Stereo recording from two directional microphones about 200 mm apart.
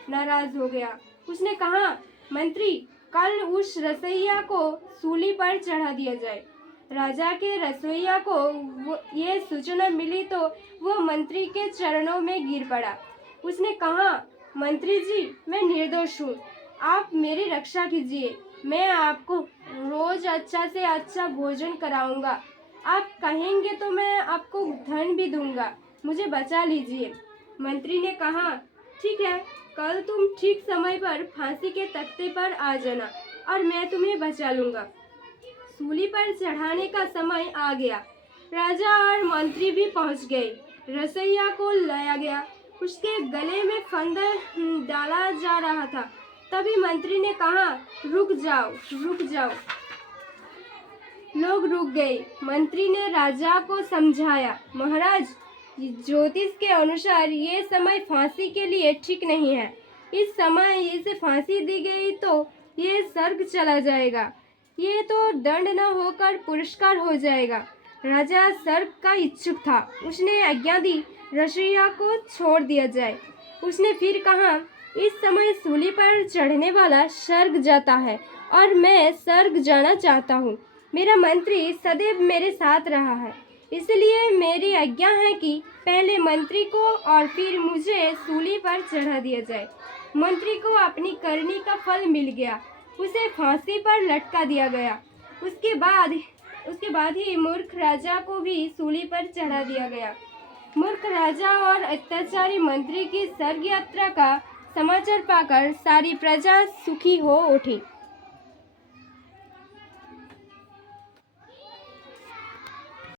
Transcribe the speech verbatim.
नाराज हो गया। उसने कहा, मंत्री, कल उस रसोइया को सूली पर चढ़ा दिया जाए। राजा के रसोइया को वो ये सूचना मिली तो वो मंत्री के चरणों में गिर पड़ा। उसने कहा, मंत्री जी, मैं निर्दोष हूँ, आप मेरी रक्षा कीजिए। मैं आपको रोज अच्छा से अच्छा भोजन कराऊंगा। आप कहेंगे तो मैं आपको धन भी दूंगा। मुझे बचा लीजिए। मंत्री ने कहा, ठीक है, कल तुम ठीक समय पर फांसी के तख्ते पर आ जाना और मैं तुम्हें बचा लूंगा। सूली पर चढ़ाने का समय आ गया। राजा और मंत्री भी पहुंच गए। रसोइया को लाया गया। उसके गले में फंदा डाला जा रहा था। तभी मंत्री ने कहा, रुक जाओ, रुक जाओ। लोग रुक गए। मंत्री ने राजा को समझाया, महाराज, ज्योतिष के अनुसार ये समय फांसी के लिए ठीक नहीं है। इस समय इसे फांसी दी गई तो ये स्वर्ग चला जाएगा। ये तो दंड न होकर पुरस्कार हो जाएगा। राजा स्वर्ग का इच्छुक था। उसने आज्ञा दी, रसोइया को छोड़ दिया जाए। उसने फिर कहा, इस समय सूली पर चढ़ने वाला स्वर्ग जाता है और मैं स्वर्ग जाना चाहता हूँ। मेरा मंत्री सदैव मेरे साथ रहा है, इसलिए मेरी आज्ञा है कि पहले मंत्री को और फिर मुझे सूली पर चढ़ा दिया जाए। मंत्री को अपनी करनी का फल मिल गया। उसे फांसी पर लटका दिया गया। उसके बाद उसके बाद ही मूर्ख राजा को भी सूली पर चढ़ा दिया गया। मूर्ख राजा और अत्याचारी मंत्री की स्वर्ग यात्रा का समाचार पाकर सारी प्रजा सुखी हो उठी।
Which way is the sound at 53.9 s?
25° left (ahead or behind).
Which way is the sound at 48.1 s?
15° left (ahead or behind).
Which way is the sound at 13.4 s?
15° left (ahead or behind).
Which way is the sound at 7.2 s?
15° left (ahead or behind).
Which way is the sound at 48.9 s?
Centre (ahead or behind).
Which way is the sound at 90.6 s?
40° left (ahead or behind).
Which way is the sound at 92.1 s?
45° left (ahead or behind).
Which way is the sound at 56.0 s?
45° left (ahead or behind).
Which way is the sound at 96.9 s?
25° left (ahead or behind).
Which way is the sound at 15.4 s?
15° left (ahead or behind).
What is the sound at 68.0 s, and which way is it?
A woman's voice, 50° left (ahead or behind).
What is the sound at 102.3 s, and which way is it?
A woman's voice, 25° left (ahead or behind).